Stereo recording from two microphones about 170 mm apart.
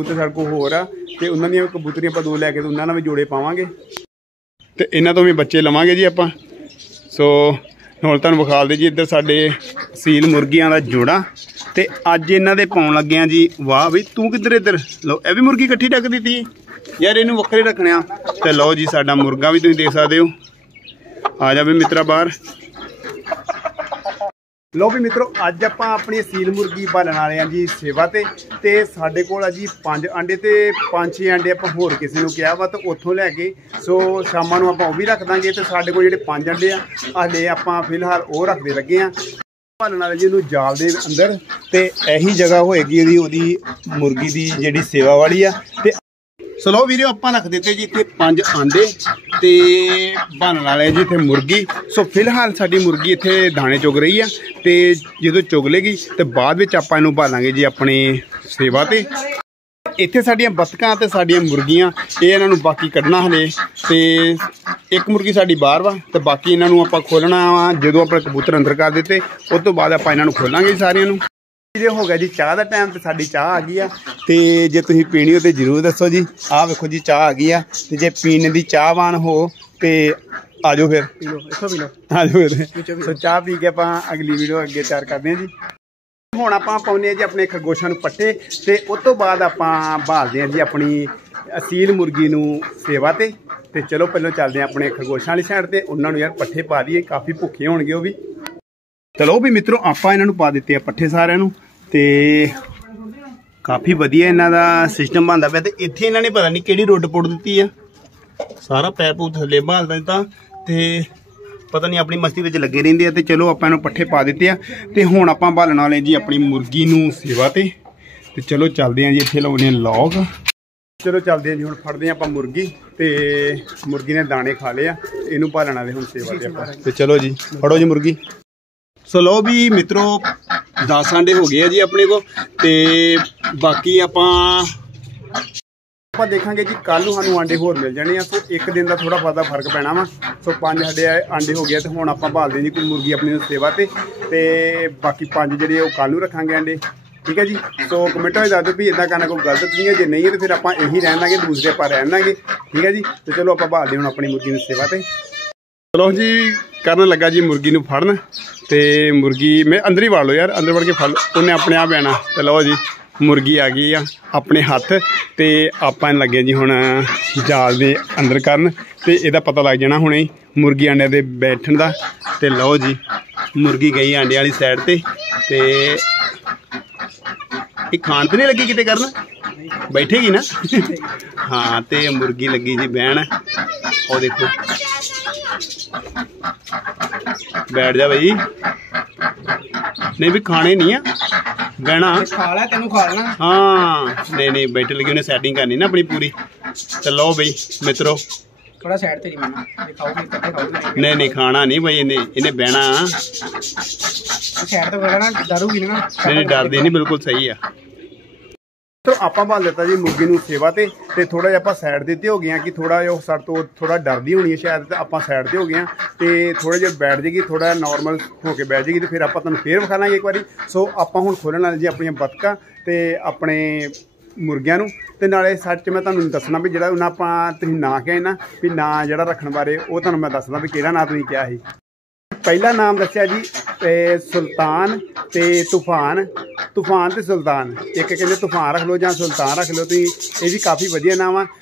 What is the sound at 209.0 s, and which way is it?
Speech, 15° right (ahead or behind).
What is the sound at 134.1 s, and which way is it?
Speech, centre (ahead or behind).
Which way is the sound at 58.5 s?
15° right (ahead or behind).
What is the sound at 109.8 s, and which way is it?
Speech, 10° right (ahead or behind).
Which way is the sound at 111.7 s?
10° right (ahead or behind).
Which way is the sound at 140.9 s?
15° right (ahead or behind).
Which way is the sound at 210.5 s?
15° right (ahead or behind).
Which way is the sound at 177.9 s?
5° right (ahead or behind).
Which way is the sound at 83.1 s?
20° right (ahead or behind).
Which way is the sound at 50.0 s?
5° left (ahead or behind).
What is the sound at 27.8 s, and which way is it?
Speech, 5° right (ahead or behind).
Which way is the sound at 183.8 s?
5° right (ahead or behind).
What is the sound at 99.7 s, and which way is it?
Speech, 5° right (ahead or behind).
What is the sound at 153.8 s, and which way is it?
Speech, 10° right (ahead or behind).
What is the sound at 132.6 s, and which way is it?
Speech, centre (ahead or behind).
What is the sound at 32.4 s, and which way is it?
Speech, 5° right (ahead or behind).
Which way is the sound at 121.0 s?
20° right (ahead or behind).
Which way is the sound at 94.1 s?
20° right (ahead or behind).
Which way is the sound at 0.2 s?
10° right (ahead or behind).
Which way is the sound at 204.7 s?
25° left (ahead or behind).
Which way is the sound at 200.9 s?
5° right (ahead or behind).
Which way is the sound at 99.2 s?
15° right (ahead or behind).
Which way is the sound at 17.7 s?
25° right (ahead or behind).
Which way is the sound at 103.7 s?
Centre (ahead or behind).